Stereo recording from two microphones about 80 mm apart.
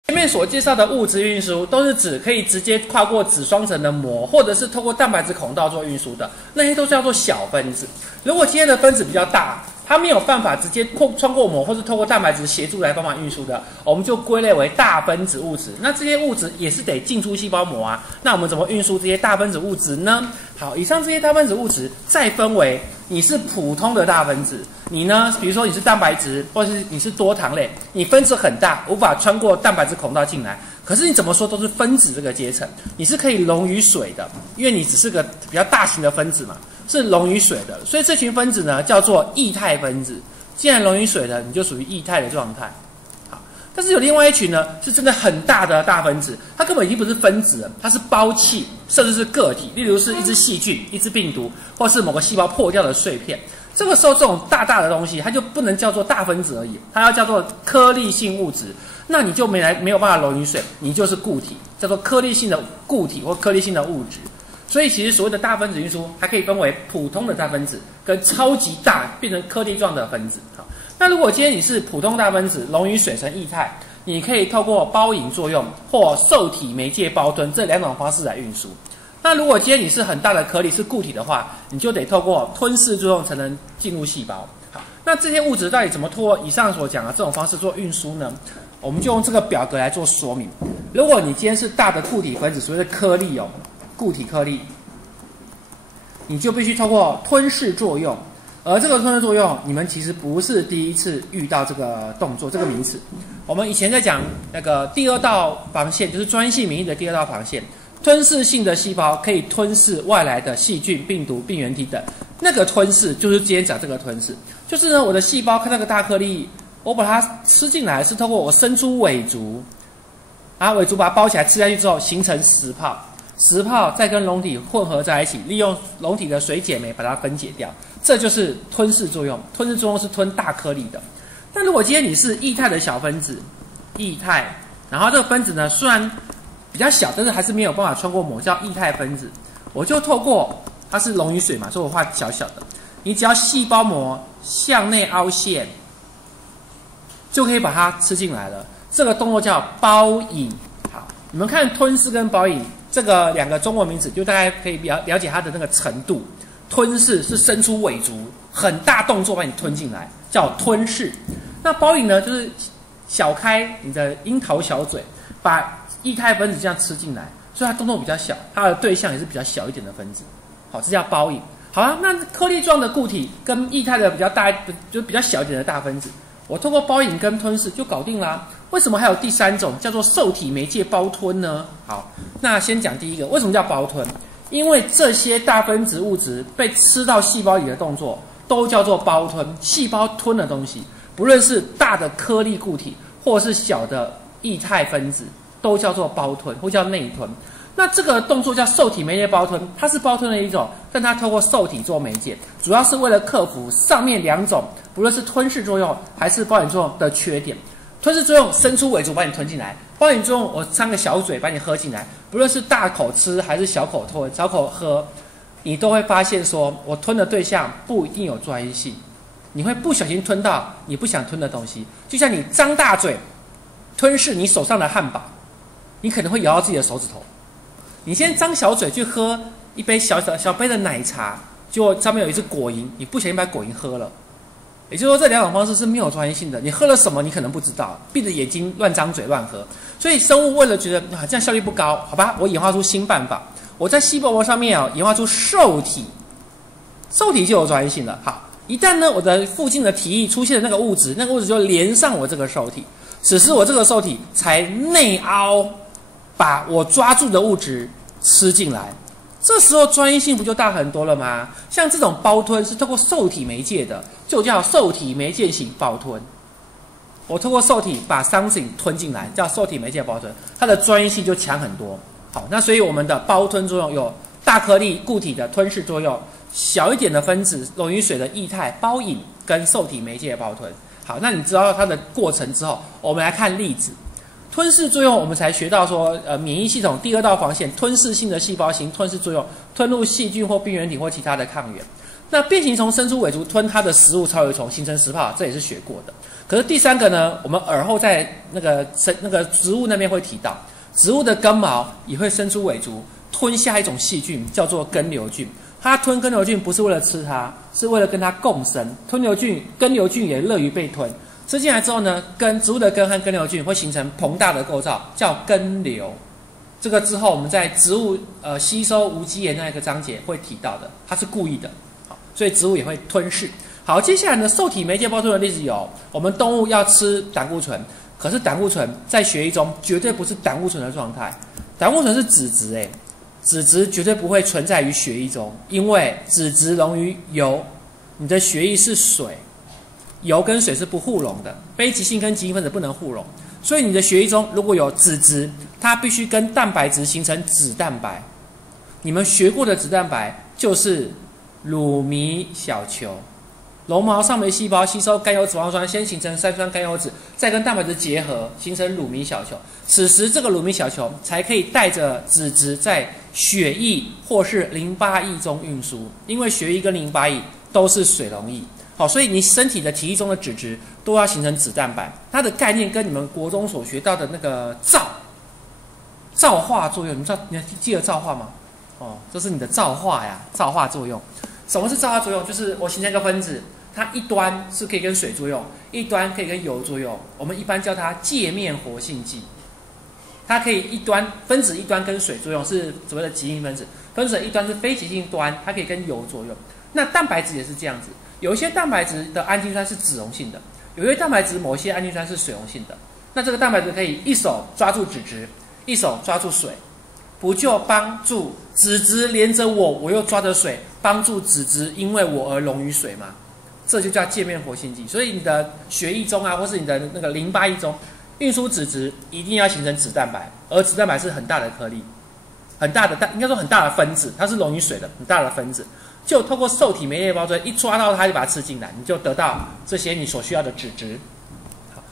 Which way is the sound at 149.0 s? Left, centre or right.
Centre.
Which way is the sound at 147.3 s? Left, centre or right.
Right.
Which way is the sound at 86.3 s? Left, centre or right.
Centre.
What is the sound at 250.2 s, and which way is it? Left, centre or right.
A woman's voice, centre.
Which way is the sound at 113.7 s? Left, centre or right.
Centre.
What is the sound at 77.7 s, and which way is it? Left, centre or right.
Speech, centre.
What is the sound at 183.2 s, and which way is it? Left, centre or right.
Speech, right.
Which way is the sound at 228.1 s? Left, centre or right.
Centre.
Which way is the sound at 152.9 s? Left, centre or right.
Centre.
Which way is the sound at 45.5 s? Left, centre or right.
Centre.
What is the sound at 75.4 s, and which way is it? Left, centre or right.
A man's voice, centre.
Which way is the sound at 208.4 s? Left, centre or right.
Centre.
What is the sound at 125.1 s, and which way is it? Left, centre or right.
A woman's voice, centre.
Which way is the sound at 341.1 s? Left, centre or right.
Centre.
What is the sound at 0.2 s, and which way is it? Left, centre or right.
A man's voice, centre.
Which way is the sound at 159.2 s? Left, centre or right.
Centre.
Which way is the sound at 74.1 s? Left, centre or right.
Right.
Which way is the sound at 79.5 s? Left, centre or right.
Centre.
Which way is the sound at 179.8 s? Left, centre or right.
Centre.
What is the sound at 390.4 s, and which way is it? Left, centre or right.
A woman's voice, centre.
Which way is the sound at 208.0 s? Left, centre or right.
Centre.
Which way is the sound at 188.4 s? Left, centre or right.
Centre.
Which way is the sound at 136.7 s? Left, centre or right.
Centre.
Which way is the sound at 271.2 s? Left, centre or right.
Right.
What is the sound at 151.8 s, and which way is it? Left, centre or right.
Speech, right.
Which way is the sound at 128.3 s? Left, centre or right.
Centre.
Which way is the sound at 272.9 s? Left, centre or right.
Centre.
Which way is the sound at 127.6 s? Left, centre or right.
Centre.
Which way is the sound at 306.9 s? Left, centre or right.
Centre.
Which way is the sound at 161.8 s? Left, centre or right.
Right.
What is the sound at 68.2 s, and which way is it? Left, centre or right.
A man's voice, centre.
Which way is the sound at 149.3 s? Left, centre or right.
Centre.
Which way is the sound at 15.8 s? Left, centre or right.
Centre.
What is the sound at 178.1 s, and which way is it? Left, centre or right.
A woman's voice, right.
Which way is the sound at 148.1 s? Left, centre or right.
Centre.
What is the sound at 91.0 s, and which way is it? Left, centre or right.
Speech, right.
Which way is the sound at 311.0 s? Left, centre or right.
Centre.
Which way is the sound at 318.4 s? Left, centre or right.
Centre.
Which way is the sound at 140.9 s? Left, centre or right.
Right.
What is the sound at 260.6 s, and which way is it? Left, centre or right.
A man's voice, centre.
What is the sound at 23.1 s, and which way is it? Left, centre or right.
A woman's voice, centre.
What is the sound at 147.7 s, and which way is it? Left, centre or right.
A man's voice, centre.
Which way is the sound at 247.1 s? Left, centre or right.
Centre.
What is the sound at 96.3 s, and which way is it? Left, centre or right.
Speech, right.